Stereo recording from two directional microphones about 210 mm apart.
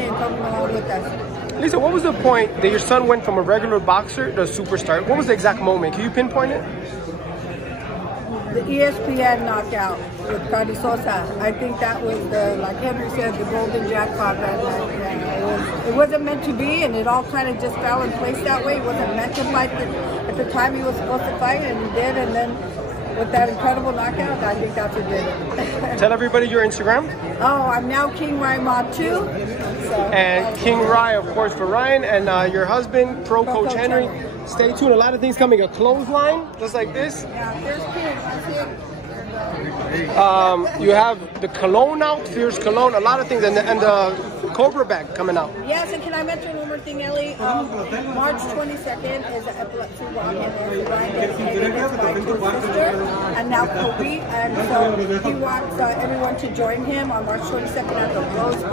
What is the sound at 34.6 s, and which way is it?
Speech, 30° right (ahead or behind).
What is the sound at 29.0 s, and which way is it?
Speech, centre (ahead or behind).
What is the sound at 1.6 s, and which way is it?
Speech, 5° left (ahead or behind).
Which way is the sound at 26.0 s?
5° left (ahead or behind).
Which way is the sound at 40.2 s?
Centre (ahead or behind).